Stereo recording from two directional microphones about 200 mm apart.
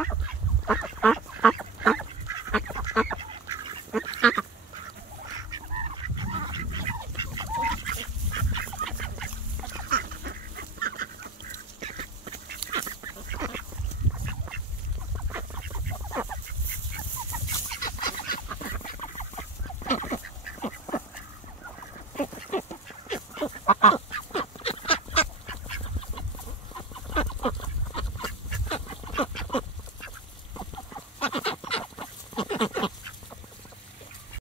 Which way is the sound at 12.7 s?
20° right (ahead or behind).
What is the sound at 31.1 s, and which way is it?
Duck, 30° left (ahead or behind).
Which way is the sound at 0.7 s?
Centre (ahead or behind).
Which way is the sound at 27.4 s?
25° left (ahead or behind).